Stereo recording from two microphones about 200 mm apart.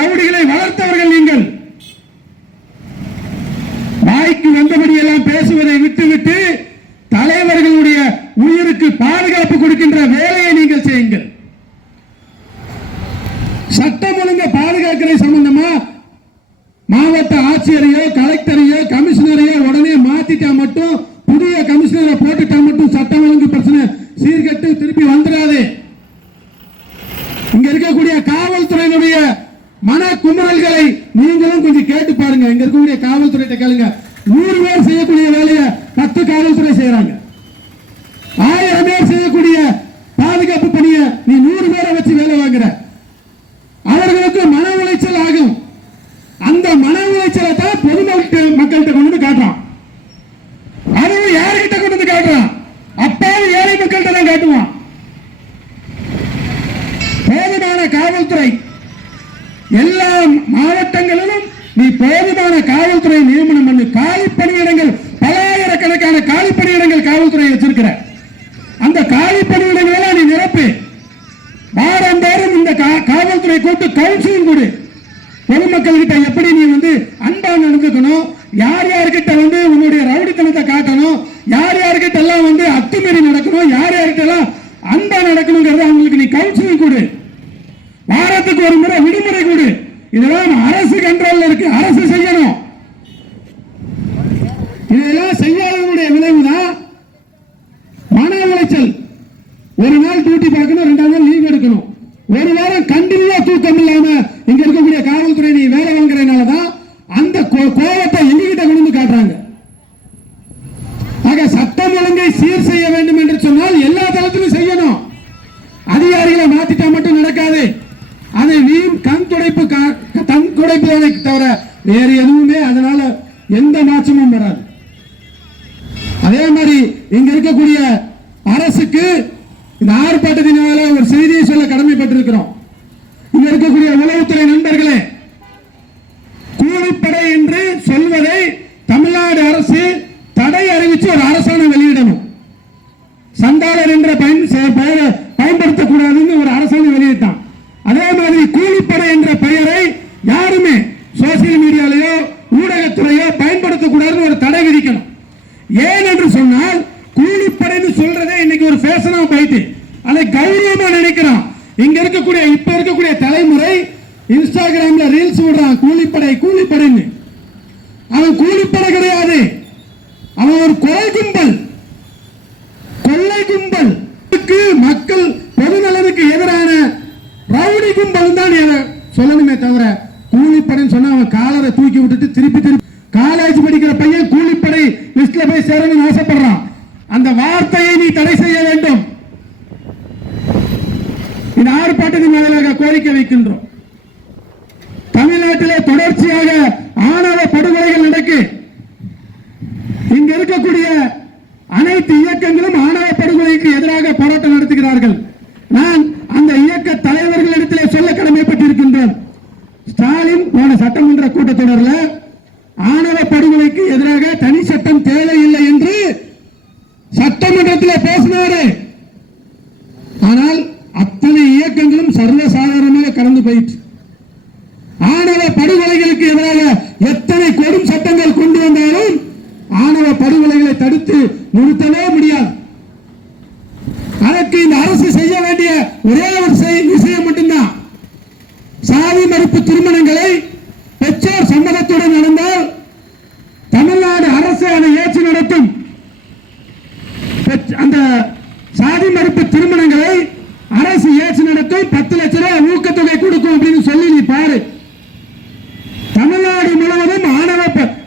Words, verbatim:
ரவுடிகளை வளர்த்தவர்கள் நீங்கள். வாய்க்கு வந்தபடி எல்லாம் பேசுவதை விட்டுவிட்டு தலைவர்களுடைய உயிருக்கு பாதுகாப்பு கொடுக்கின்ற வேலையை நீங்கள் செய்யுங்கள். சட்டம் ஒழுங்க பாதுகாக்கிற சம்பந்தமா மாவட்ட ஆட்சியரையோ கலெக்டரையோ கமிஷனரையோ உடனே மாத்திட்டா மட்டும், புதிய கமிஷனரை போட்டுட்டா மட்டும் சட்டம் ஒழுங்கு பிரச்சனை சீர்கட்டு திருப்பி வந்துடாது. இங்க இருக்கக்கூடிய காவல்துறையினுடைய மன குமுறல்களை நீங்களும் கொஞ்சம் கேட்டு பாருங்க. இங்க இருக்கக்கூடிய காவல்துறை கேளுங்க. நூறு பேர் செய்யக்கூடிய வேலையை பத்து காவல்துறை செய்யறாங்க. ஆயிரம் பேர் செய்யக்கூடிய பாதுகாப்பு பணியை நீ நூறு பேரை வச்சு வேலை வாங்குற. அவர்களுக்கு மன உளைச்சல் ஆகும். அந்த மன உளைச்சலை தான் பொதுமக்கள் மக்கள்கிட்ட கொண்டு வந்து காட்டுறான். அதுவும் யாருக்கிட்ட கொண்டு வந்து காட்டுறான்? அப்பாவி ஏழை மக்கள்கிட்ட தான் காட்டுவான். போதுமான காவல்துறை எல்லா மாவட்டங்களிலும் நீ போதுமான காவல்துறை நியமனம் பண்ணு. காலி பணியிடங்கள் பலாயிரக்கணக்கான காலி பணியிடங்கள் காவல்துறை வச்சிருக்கிற அந்த காலி பணியிடங்களை நீ நிரப்பு. வாரந்தோறும் இந்த காவல்துறை கூட்டு கவுன்சிலிங் கொடு. பொதுமக்கள் கிட்ட எப்படி நீ வந்து அன்பா நடந்துக்கணும், யார் யார்கிட்ட வந்து உன்னுடைய ரவுடித்தனத்தை காட்டணும், யார் யார்கிட்ட எல்லாம் வந்து அத்துமீறி நடக்கணும், யார் யார்கிட்ட எல்லாம் அன்பா நடக்கணுங்கிறத அவங்களுக்கு நீ கவுன்சிலிங் கொடு. வாரத்துக்கு ஒரு முறை விடுமுறை கொடு. இதெல்லாம் அரசு கண்ட்ரோல்ல இருக்கு, அரசு செய்யணும். இதெல்லாம் செய்யாதவனுடைய விளைவுதான் மன உளைச்சல். ஒரு நாள் டியூட்டி பார்க்கணும், ரெண்டாவது நாள் லீவ் எடுக்கணும். ஒரு வாரம் கண்டினியூவா தூக்கம் இல்லாம இங்க இருக்கக்கூடிய காவல்துறை நீ வேலை வாங்குறதுனாலதான் அந்த கோபத்தை எங்ககிட்ட கொண்டு காட்டுறாங்க. ஆக சட்டம் ஒழுங்கை சீர் செய்ய வேண்டும் என்று சொன்னால் எல்லா தளத்திலும் செய்யணும். அதிகாரிகளை மாத்திட்டா மட்டும் நடக்காது. அதை வீண் கண் துடைப்பு கண் துடைப்பதை தவிர வேறு எதுவுமே அதனால எந்த மாற்றமும் வராது. அதே மாதிரி இங்க இருக்கக்கூடிய அரசுக்கு இந்த ஆர்ப்பாட்டத்தினால ஒரு செய்தியை சொல்ல கடமைப்பட்டிருக்கிறோம். இங்க இருக்கக்கூடிய உளவுத்துறை நண்பர்களே, கூலிப்படை என்று சொல்வதை தமிழ்நாடு அரசு தடை அறிவித்து ஒரு அரசாணை வெளியிடணும். சண்டாளர் என்ற பயன்படுத்தக்கூடாதுன்னு ஒரு அரசாணை வெளியிட்டான். அதே மாதிரி கூலிப்படை என்ற பெயரை யாருமே சோசியல் மீடியாலேயோ ஊடகத்துறையோ பயன்படுத்தக்கூடாதுன்னு ஒரு தடை விதிக்கணும். ஏன் என்று சொன்னால் கூலிப்படைன்னு சொல்றதே இன்னைக்கு ஒரு ஃபேஷனா போயிட்டு அதை கௌரவமா நினைக்கிறான். இங்க இருக்கக்கூடிய இப்ப இருக்கக்கூடிய தலைமுறை இன்ஸ்டாகிராம்ல ரீல்ஸ் விடுறான், கூலிப்படை கூலிப்படைன்னு. அவன் கூலிப்படை கிடையாது, அவன் ஒரு கொலை கும்பல், கொள்ளை கும்பல், மக்கள் பொதுநலனுக்கு எதிரான ரவுடி கும்பல் தான் சொல்லணுமே தவிர கூலிப்படைன்னு சொன்னா அவன் காலரை தூக்கி விட்டுட்டு திருப்பி திருப்பி காலேஜ் படிக்கிற பையன் கூலிப்படை லிஸ்ட்ல போய் சேரணும்னு ஆசைப்படுறான். அந்த வார்த்தையை நீ தடை செய்ய வேண்டும். இந்த ஆர்ப்பாட்டத்தின் மேலாக கோரிக்கை வைக்கின்றோம். தமிழ்நாட்டிலே தொடர்ச்சியாக ஆணவ படுகொலைகள் நடக்கு. இங்க இருக்கக்கூடிய அனைத்து இயக்கங்களும் ஆணவ படுகொலைக்கு எதிராக போராட்டம் நடத்துகிறார்கள். நான் அந்த இயக்க தலைவர்களிடத்திலே சொல்ல கடமைப்பட்டிருக்கின்றேன். ஸ்டாலின் போன சட்டமன்ற கூட்டத்தொடரில் ஆணவ படுகொலைக்கு எதிராக தனி சட்டம் தேவையில்லை என்று சட்டமன்றத்தில் பேசினாரு. ஆனால் அத்தனை இயக்கங்களும் சர்வசாதாரணமாக கடந்து போயிற்று. ஆணவ படுகொலைகளுக்கு எதிராக எத்தனை கொடும் சட்டங்கள் கொண்டு வந்தாலும் ஆணவ படுகொலைகளை தடுத்து நிறுத்தவே முடியாது. அதற்கு இந்த அரசு செய்ய வேண்டிய ஒரே ஒரு விஷயம் மட்டும்தான், சாதி மறுப்பு திருமணங்களை பெற்றோர் சம்மதத்துடன் நடந்தால் தமிழ்நாடு அரசு அதை ஏற்று நடத்தும். அந்த சாதி மறுப்பு திருமணங்களை அரசு ஏற்று நடத்தும். பத்து லட்சம் ரூபாய் ஊக்கத்தொகை கொடுக்கும் அப்படின்னு சொல்லி நீ பாரு. தமிழ்நாடு முழுவதும் ஆணவ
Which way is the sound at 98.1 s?
45° left (ahead or behind).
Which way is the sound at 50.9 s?
55° left (ahead or behind).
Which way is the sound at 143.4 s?
65° left (ahead or behind).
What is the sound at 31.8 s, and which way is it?
A man's voice, 50° left (ahead or behind).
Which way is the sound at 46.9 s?
50° left (ahead or behind).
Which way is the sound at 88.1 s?
65° left (ahead or behind).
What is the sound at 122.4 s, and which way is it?
A man's voice, 50° left (ahead or behind).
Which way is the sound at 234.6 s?
50° left (ahead or behind).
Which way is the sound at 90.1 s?
65° left (ahead or behind).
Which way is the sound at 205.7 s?
80° left.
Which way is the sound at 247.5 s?
55° left (ahead or behind).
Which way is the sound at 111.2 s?
45° left (ahead or behind).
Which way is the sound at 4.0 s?
60° left (ahead or behind).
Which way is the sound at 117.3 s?
50° left (ahead or behind).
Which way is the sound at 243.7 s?
50° left (ahead or behind).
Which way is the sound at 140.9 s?
60° left (ahead or behind).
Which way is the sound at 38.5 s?
50° left (ahead or behind).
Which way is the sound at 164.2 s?
45° left (ahead or behind).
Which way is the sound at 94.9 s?
50° left (ahead or behind).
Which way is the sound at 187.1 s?
85° left.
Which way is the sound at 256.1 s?
55° left (ahead or behind).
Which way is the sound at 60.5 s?
60° left (ahead or behind).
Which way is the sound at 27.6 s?
50° left (ahead or behind).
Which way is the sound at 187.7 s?
75° left (ahead or behind).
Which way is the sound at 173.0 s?
50° left (ahead or behind).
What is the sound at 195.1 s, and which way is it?
A man's voice, 85° left.